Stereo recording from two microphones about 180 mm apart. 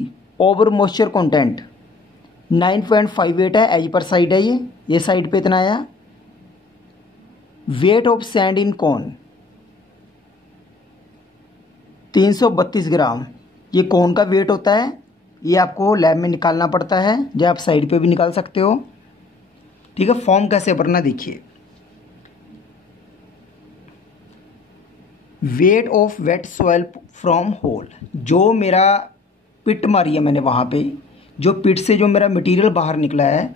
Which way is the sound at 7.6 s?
30° left (ahead or behind).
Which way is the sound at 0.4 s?
30° left (ahead or behind).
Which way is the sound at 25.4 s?
50° left (ahead or behind).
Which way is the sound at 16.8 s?
25° left (ahead or behind).